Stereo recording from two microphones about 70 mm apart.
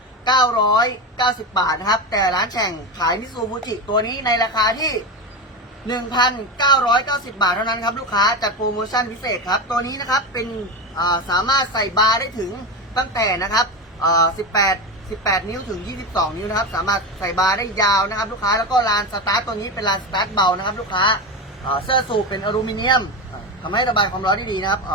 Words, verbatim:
เก้าร้อยเก้าสิบบาทนะครับแต่ร้านแข่งขายมิตซูฟูจิตัวนี้ในราคาที่ หนึ่งพันเก้าร้อยเก้าสิบบาทเท่านั้นครับลูกค้าจัดโปรโมชั่นพิเศษครับตัวนี้นะครับเป็นสามารถใส่บาร์ได้ถึงตั้งแต่นะครับสิบแปด สิบแปดนิ้วถึงยี่สิบสองนิ้วนะครับสามารถใส่บาร์ได้ยาวนะครับลูกค้าแล้วก็ลานสตาร์ทตัวนี้เป็นลานสตาร์ทเบานะครับลูกค้าเสื้อสูบเป็นอลูมิเนียมทำให้ระบายความร้อนได้ดีนะครับ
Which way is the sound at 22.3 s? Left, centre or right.
Left.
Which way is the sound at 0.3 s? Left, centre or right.
Left.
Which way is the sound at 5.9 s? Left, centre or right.
Left.